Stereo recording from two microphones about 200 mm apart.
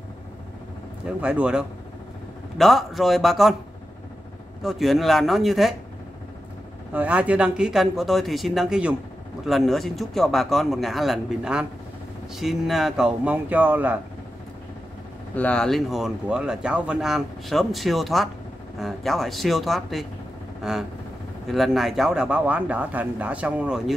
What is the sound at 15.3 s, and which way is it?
Speech, 5° left (ahead or behind).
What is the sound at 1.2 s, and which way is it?
Speech, 5° right (ahead or behind).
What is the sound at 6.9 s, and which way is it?
Speech, 5° right (ahead or behind).